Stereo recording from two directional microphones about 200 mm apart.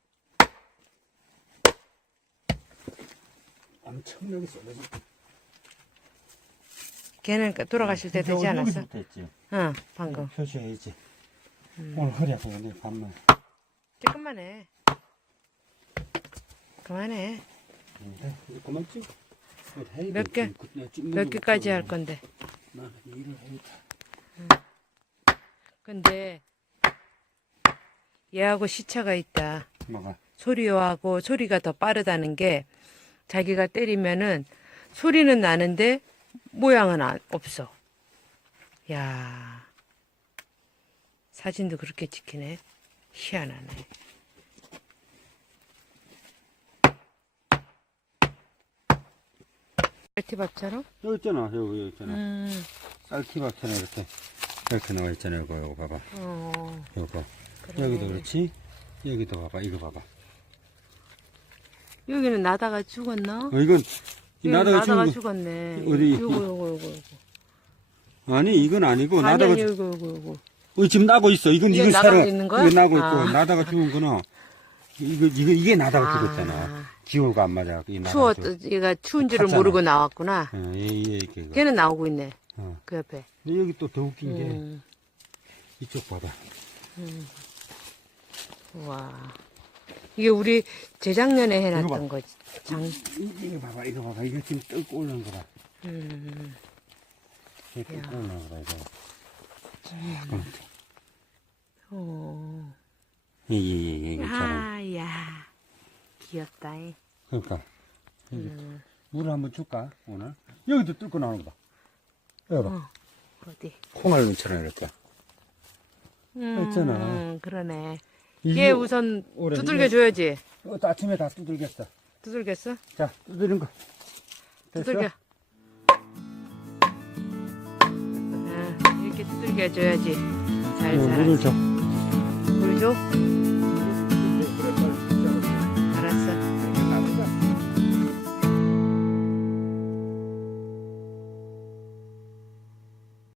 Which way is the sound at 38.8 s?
Centre (ahead or behind).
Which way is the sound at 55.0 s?
50° right (ahead or behind).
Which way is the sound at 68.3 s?
50° right (ahead or behind).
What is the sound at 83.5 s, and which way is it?
Speech, 60° right (ahead or behind).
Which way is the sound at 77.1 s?
55° right (ahead or behind).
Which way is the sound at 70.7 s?
40° right (ahead or behind).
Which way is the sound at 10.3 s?
20° right (ahead or behind).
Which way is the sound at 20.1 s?
Centre (ahead or behind).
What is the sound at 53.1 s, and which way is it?
Speech, 15° right (ahead or behind).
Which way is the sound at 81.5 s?
5° right (ahead or behind).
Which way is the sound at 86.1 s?
55° right (ahead or behind).